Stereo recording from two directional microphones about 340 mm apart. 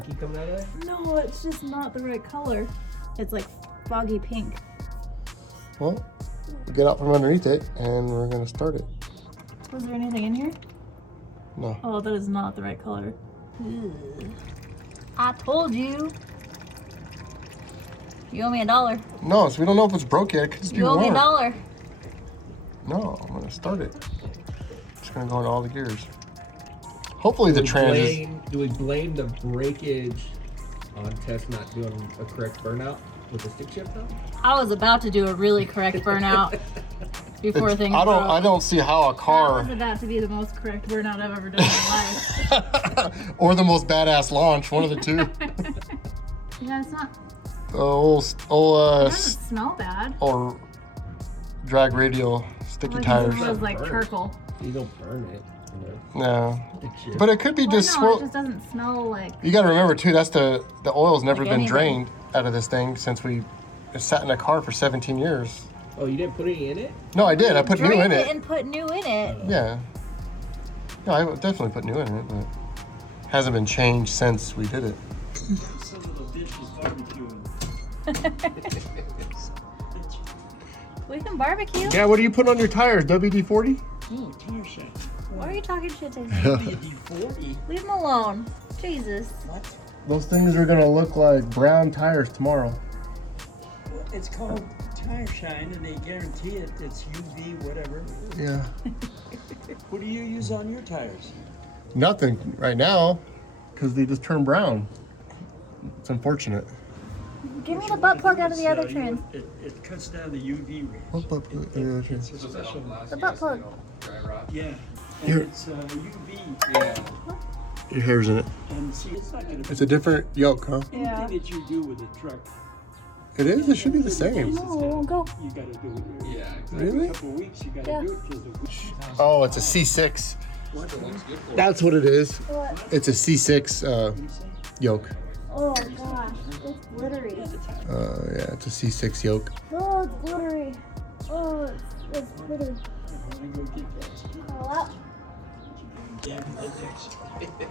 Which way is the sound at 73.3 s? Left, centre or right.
Centre.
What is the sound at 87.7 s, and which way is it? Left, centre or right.
Speech, centre.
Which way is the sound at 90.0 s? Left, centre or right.
Centre.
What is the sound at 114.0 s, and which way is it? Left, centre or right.
Music, centre.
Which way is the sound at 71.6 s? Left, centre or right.
Centre.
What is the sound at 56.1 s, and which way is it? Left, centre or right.
Speech, centre.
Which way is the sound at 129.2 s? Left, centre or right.
Left.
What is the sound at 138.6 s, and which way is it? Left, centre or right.
Speech, left.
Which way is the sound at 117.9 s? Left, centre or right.
Centre.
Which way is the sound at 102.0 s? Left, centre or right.
Centre.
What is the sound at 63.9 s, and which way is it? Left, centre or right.
Speech, centre.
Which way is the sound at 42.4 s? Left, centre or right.
Centre.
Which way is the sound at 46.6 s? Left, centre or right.
Centre.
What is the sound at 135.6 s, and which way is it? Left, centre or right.
Speech, centre.